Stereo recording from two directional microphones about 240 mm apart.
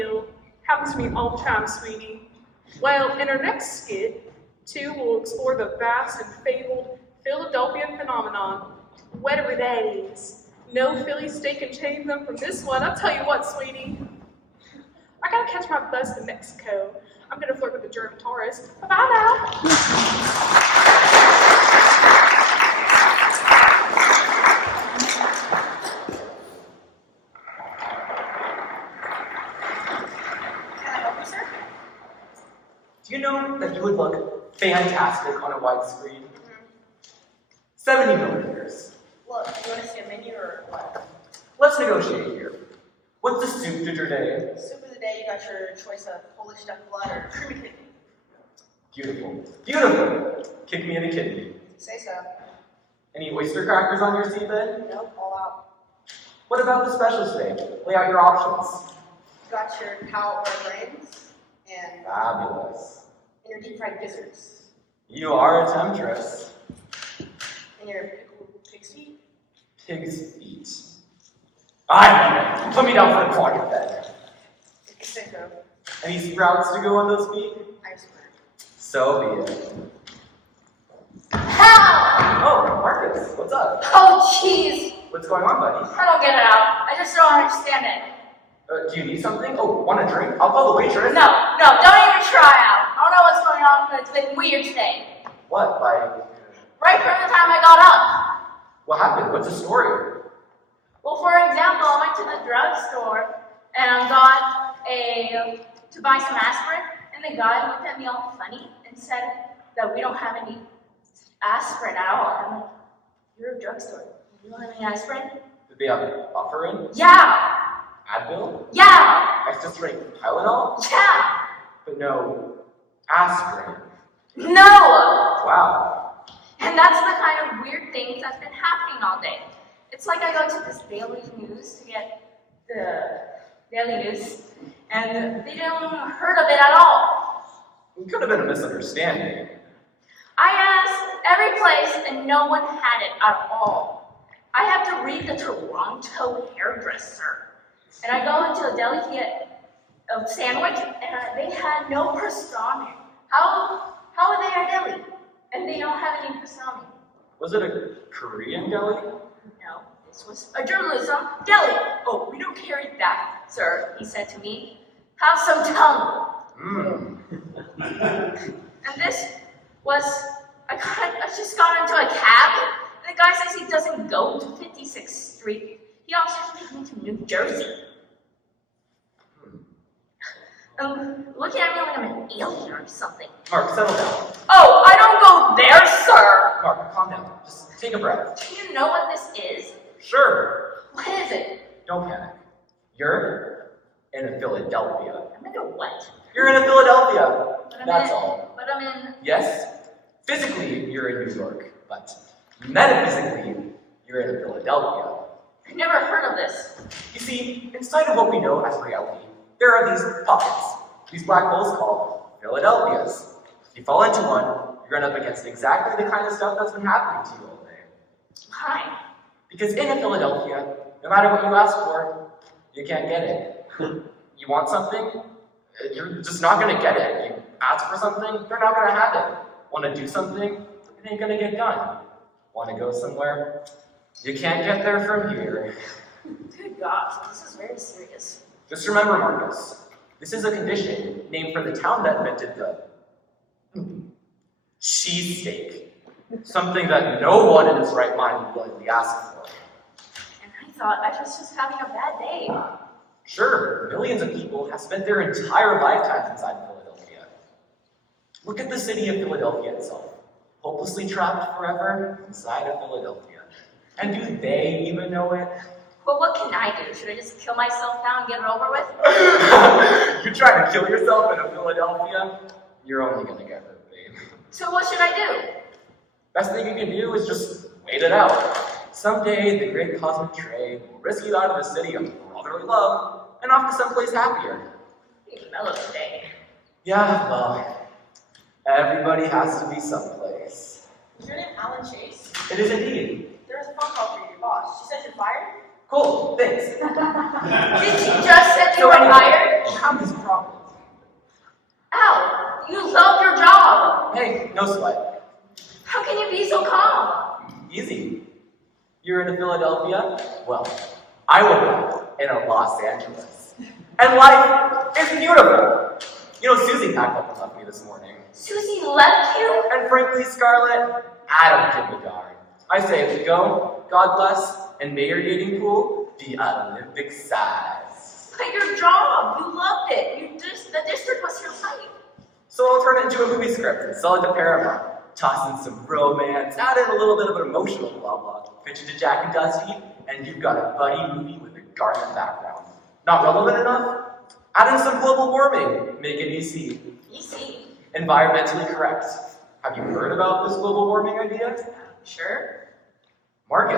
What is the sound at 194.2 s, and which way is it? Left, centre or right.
A man's voice, centre.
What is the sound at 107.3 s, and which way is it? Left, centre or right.
A man's voice, centre.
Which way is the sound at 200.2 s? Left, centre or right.
Centre.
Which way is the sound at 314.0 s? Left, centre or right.
Centre.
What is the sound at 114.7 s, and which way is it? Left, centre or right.
A man's voice, centre.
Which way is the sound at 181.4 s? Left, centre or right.
Centre.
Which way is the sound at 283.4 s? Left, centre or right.
Centre.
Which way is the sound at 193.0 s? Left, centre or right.
Centre.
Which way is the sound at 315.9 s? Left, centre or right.
Centre.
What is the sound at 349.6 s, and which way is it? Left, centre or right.
A man's voice, centre.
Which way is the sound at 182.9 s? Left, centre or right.
Centre.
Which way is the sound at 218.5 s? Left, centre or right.
Centre.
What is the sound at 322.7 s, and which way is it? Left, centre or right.
A man's voice, centre.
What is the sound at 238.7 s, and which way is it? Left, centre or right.
A man's voice, centre.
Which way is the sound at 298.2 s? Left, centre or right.
Centre.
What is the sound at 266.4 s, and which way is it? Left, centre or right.
A woman's voice, centre.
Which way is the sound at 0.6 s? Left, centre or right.
Centre.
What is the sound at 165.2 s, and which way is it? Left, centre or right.
A woman's voice, centre.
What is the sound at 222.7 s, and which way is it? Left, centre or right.
Speech, centre.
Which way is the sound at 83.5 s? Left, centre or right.
Centre.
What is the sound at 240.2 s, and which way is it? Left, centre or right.
A man's voice, centre.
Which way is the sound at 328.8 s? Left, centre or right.
Centre.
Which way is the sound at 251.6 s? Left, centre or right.
Centre.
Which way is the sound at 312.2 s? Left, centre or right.
Centre.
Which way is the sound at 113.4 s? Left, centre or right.
Centre.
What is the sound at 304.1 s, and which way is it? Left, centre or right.
A man's voice, centre.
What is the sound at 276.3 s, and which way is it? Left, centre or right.
A woman's voice, centre.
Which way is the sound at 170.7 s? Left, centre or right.
Centre.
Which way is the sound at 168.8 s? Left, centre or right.
Centre.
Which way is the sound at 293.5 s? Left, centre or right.
Centre.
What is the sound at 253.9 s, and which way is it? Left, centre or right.
A man's voice, centre.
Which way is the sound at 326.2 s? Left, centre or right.
Centre.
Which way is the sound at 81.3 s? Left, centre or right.
Centre.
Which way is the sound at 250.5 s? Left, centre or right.
Centre.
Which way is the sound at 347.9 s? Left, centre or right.
Centre.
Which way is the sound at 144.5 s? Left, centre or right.
Centre.